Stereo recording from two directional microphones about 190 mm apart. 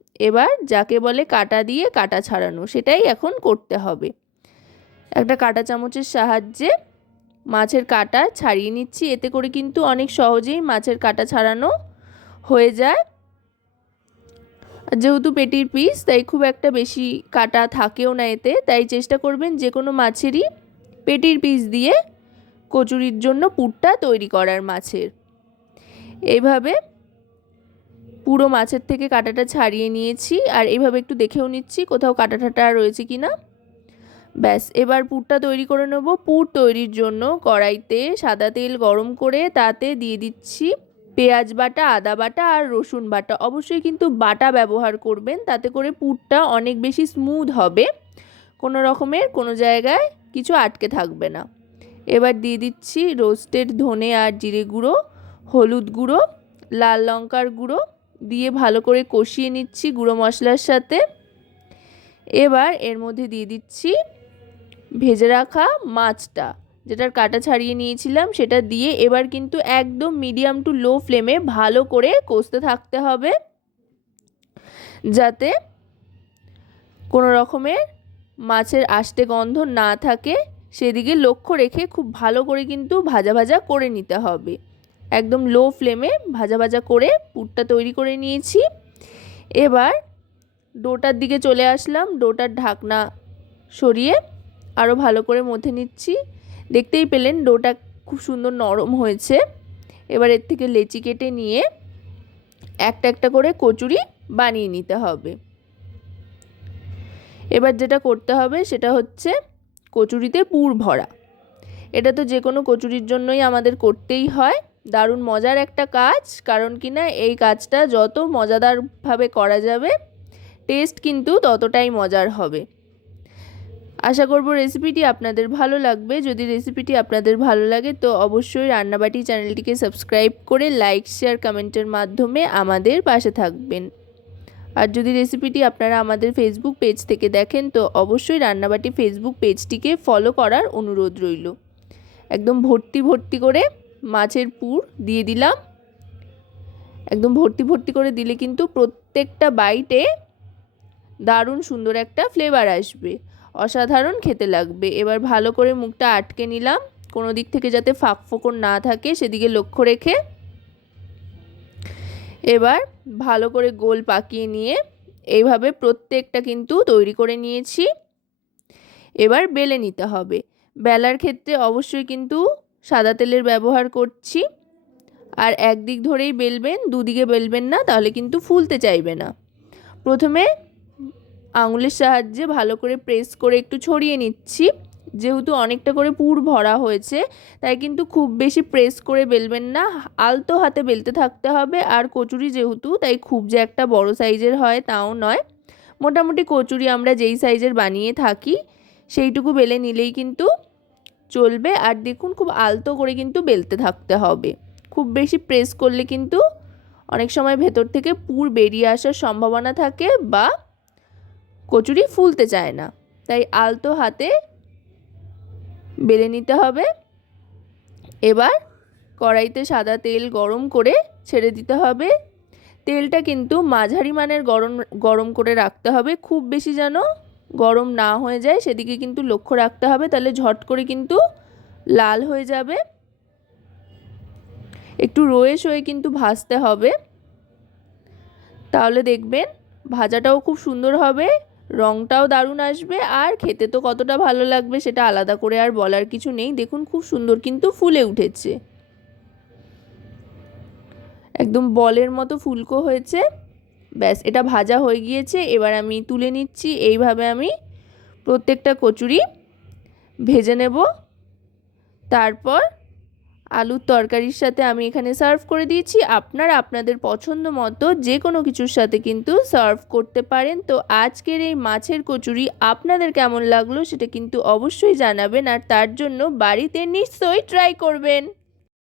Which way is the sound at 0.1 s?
40° left (ahead or behind).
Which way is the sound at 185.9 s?
35° left (ahead or behind).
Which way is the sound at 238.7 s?
40° left (ahead or behind).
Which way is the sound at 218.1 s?
45° left (ahead or behind).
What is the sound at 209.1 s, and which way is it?
A woman's voice, 35° left (ahead or behind).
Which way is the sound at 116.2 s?
40° left (ahead or behind).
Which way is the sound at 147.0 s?
40° left (ahead or behind).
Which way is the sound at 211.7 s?
35° left (ahead or behind).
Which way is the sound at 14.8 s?
40° left (ahead or behind).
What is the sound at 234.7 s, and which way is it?
A woman's voice, 40° left (ahead or behind).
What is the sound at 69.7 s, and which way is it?
A woman's voice, 40° left (ahead or behind).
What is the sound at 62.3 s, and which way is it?
A woman's voice, 45° left (ahead or behind).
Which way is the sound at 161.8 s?
40° left (ahead or behind).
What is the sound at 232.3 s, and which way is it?
A woman's voice, 40° left (ahead or behind).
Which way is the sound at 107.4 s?
45° left (ahead or behind).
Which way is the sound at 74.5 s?
40° left (ahead or behind).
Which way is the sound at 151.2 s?
40° left (ahead or behind).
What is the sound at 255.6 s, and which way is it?
Speech, 40° left (ahead or behind).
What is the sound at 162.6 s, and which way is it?
A woman's voice, 45° left (ahead or behind).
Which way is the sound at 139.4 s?
45° left (ahead or behind).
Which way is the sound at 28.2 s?
40° left (ahead or behind).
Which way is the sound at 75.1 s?
45° left (ahead or behind).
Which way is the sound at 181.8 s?
40° left (ahead or behind).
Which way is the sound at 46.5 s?
40° left (ahead or behind).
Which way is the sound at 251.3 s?
35° left (ahead or behind).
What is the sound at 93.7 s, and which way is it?
A woman's voice, 40° left (ahead or behind).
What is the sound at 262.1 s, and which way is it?
A woman's voice, 45° left (ahead or behind).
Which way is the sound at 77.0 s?
40° left (ahead or behind).